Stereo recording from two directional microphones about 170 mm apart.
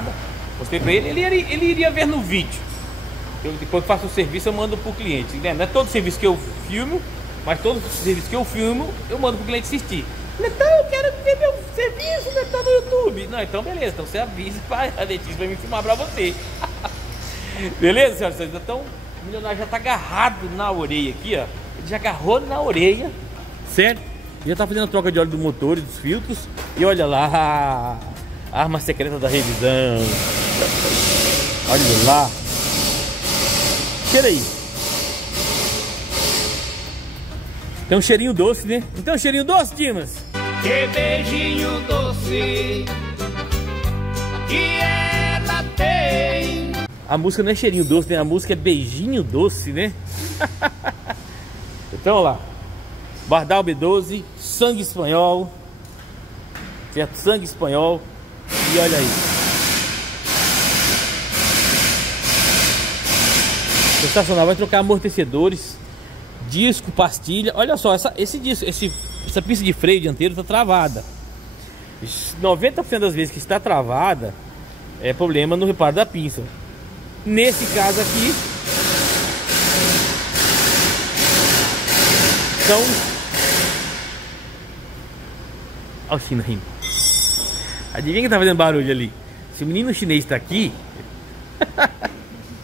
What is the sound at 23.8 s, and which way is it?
Speech, 75° right (ahead or behind).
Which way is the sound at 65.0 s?
10° right (ahead or behind).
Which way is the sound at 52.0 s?
20° right (ahead or behind).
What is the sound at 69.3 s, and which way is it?
Jingle bell, 40° right (ahead or behind).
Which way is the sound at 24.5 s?
25° right (ahead or behind).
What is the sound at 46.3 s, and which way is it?
Music, centre (ahead or behind).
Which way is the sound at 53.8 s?
20° right (ahead or behind).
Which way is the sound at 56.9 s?
15° right (ahead or behind).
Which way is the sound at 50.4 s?
10° right (ahead or behind).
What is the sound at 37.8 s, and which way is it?
Speech, 25° right (ahead or behind).